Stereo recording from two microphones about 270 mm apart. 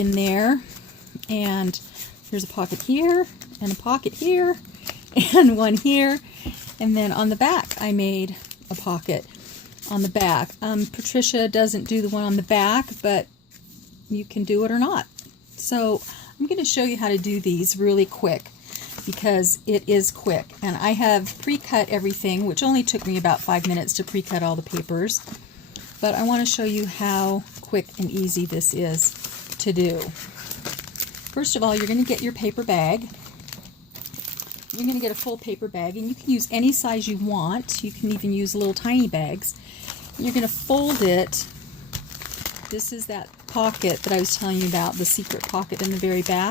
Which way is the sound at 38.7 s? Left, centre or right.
Centre.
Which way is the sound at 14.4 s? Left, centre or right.
Left.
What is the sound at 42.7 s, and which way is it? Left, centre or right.
Speech, centre.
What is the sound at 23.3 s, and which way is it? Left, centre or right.
Speech, left.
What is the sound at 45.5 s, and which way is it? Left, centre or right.
Speech, centre.